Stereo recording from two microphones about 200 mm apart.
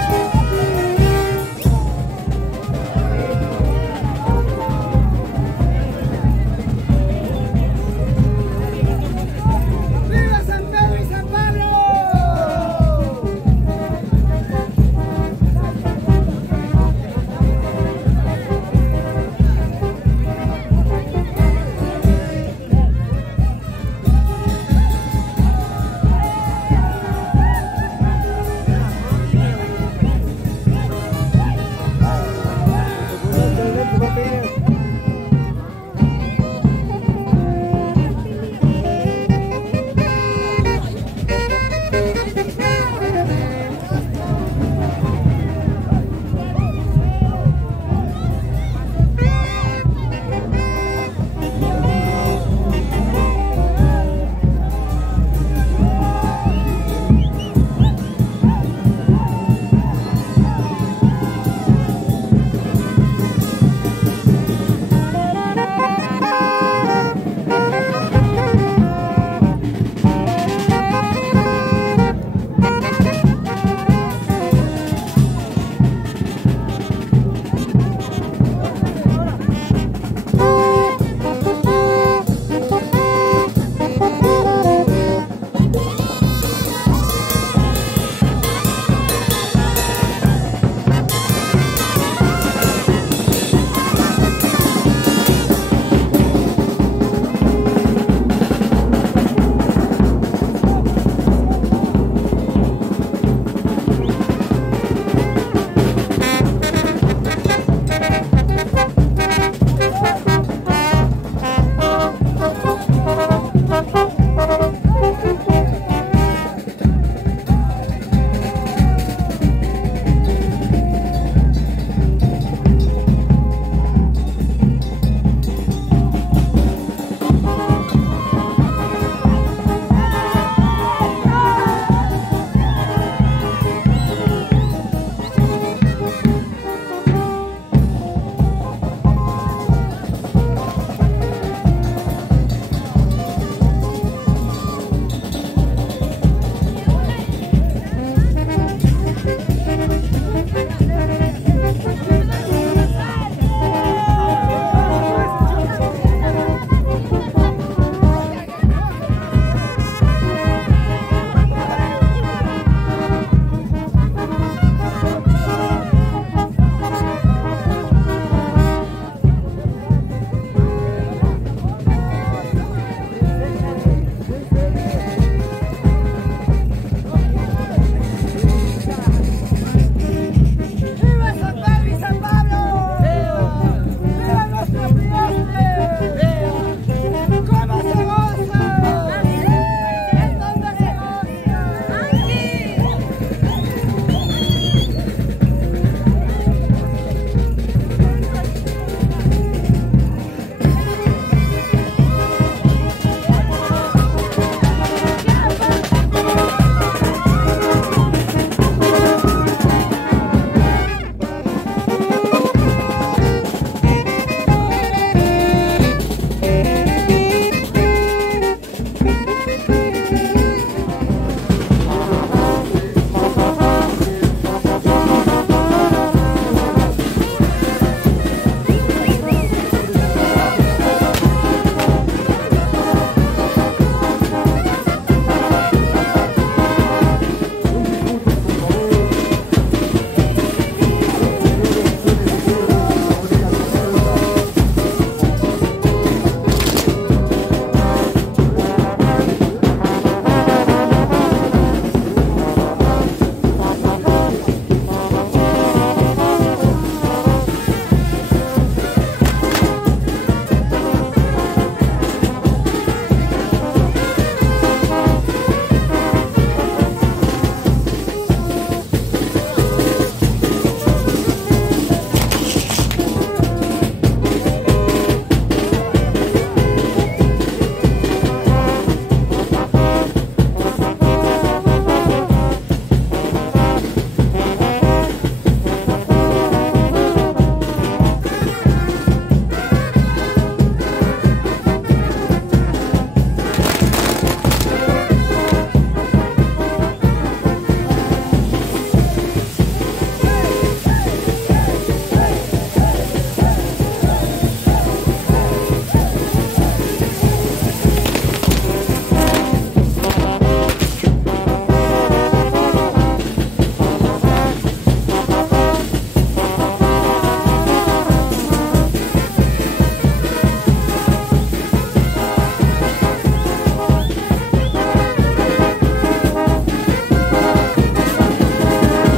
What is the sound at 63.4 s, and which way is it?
Music, 15° right (ahead or behind).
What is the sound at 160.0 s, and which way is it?
Music, 10° left (ahead or behind).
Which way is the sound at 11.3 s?
45° right (ahead or behind).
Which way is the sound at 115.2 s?
35° left (ahead or behind).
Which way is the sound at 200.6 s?
45° left (ahead or behind).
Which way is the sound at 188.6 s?
50° left (ahead or behind).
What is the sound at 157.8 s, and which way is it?
Music, 15° left (ahead or behind).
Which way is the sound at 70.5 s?
5° right (ahead or behind).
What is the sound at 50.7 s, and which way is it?
Music, 40° right (ahead or behind).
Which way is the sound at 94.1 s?
15° right (ahead or behind).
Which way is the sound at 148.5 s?
45° left (ahead or behind).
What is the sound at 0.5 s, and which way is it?
Music, 50° left (ahead or behind).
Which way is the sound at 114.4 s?
15° left (ahead or behind).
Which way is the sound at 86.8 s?
20° right (ahead or behind).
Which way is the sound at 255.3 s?
35° left (ahead or behind).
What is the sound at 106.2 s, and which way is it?
Music, 60° right (ahead or behind).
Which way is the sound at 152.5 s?
35° left (ahead or behind).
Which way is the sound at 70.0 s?
Centre (ahead or behind).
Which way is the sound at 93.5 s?
15° right (ahead or behind).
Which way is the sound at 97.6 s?
10° right (ahead or behind).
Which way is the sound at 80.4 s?
20° right (ahead or behind).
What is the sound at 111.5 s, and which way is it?
Music, 30° right (ahead or behind).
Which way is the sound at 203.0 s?
15° left (ahead or behind).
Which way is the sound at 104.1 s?
Centre (ahead or behind).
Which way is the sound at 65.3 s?
10° right (ahead or behind).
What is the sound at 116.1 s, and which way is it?
Music, 50° left (ahead or behind).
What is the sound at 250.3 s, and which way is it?
Music, 5° left (ahead or behind).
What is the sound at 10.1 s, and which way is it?
Music, 60° right (ahead or behind).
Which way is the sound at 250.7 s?
Centre (ahead or behind).